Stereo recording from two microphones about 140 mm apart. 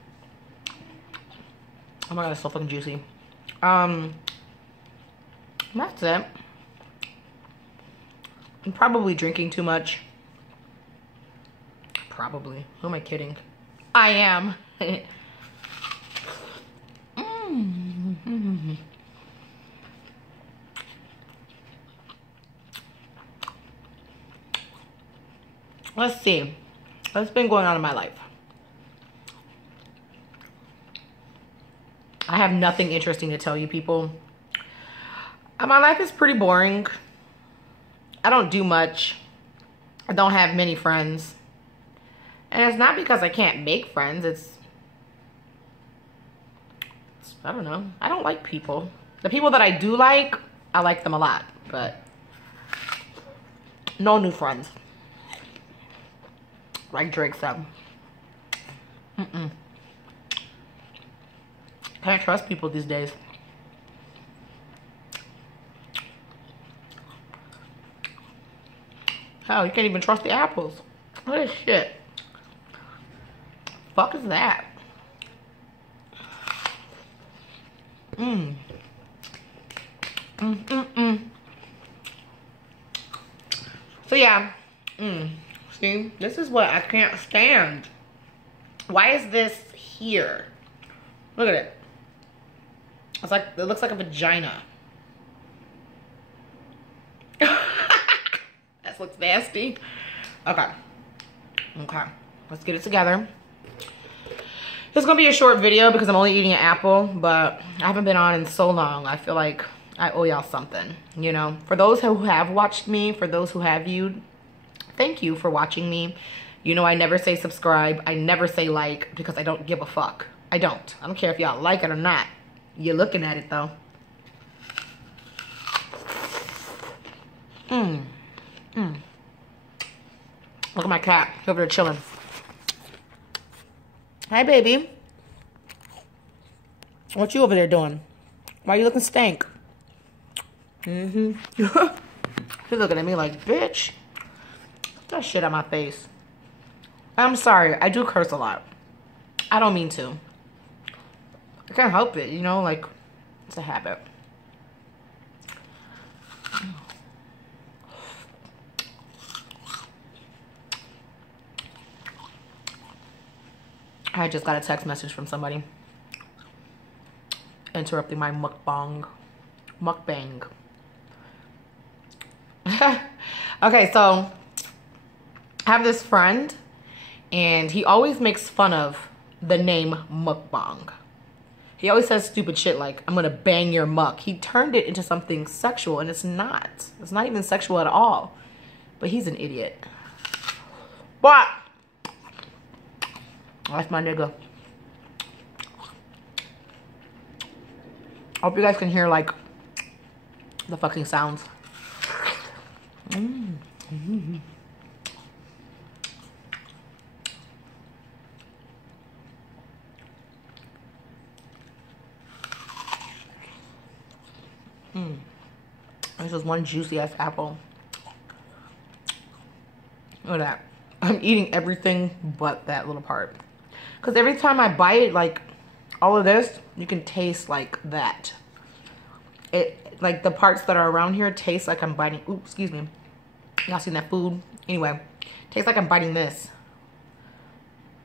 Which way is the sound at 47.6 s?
45° left (ahead or behind).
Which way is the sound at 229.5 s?
35° left (ahead or behind).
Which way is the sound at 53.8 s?
45° left (ahead or behind).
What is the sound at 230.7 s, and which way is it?
Speech, 20° left (ahead or behind).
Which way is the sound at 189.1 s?
40° left (ahead or behind).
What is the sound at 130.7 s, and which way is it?
Speech, 40° left (ahead or behind).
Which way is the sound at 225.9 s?
35° left (ahead or behind).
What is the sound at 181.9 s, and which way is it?
A woman's voice, 45° left (ahead or behind).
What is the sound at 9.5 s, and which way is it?
Speech, 30° left (ahead or behind).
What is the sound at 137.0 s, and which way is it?
Speech, 55° left (ahead or behind).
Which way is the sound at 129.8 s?
30° left (ahead or behind).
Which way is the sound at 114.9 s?
35° left (ahead or behind).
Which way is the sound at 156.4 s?
40° left (ahead or behind).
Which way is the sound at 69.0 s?
50° left (ahead or behind).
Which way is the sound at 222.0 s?
35° left (ahead or behind).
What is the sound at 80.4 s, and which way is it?
Speech, 50° left (ahead or behind).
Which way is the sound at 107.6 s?
45° left (ahead or behind).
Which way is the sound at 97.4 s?
50° left (ahead or behind).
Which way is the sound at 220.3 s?
35° left (ahead or behind).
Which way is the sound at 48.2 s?
30° left (ahead or behind).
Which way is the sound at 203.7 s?
55° left (ahead or behind).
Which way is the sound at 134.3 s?
90° left.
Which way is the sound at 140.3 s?
65° left (ahead or behind).